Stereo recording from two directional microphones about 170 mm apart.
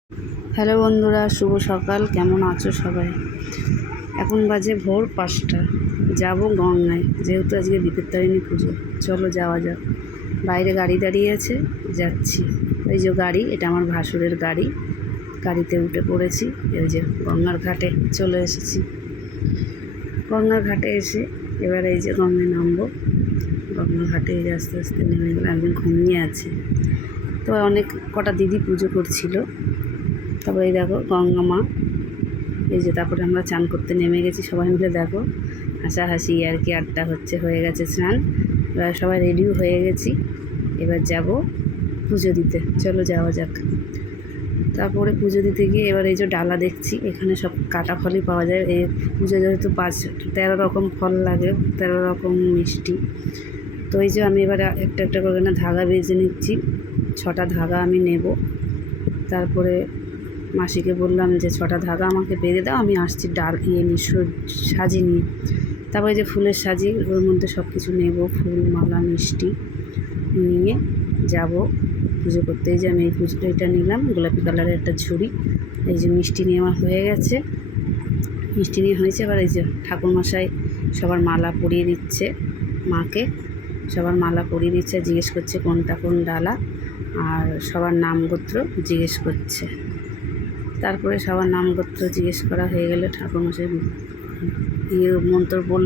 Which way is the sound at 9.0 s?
15° left (ahead or behind).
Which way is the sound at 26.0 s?
15° left (ahead or behind).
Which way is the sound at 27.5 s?
5° left (ahead or behind).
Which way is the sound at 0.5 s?
20° left (ahead or behind).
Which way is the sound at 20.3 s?
15° left (ahead or behind).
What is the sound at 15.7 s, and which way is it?
Speech, 15° left (ahead or behind).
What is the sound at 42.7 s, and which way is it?
Speech, 15° left (ahead or behind).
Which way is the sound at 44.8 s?
15° left (ahead or behind).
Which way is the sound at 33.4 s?
10° left (ahead or behind).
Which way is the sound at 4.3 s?
10° left (ahead or behind).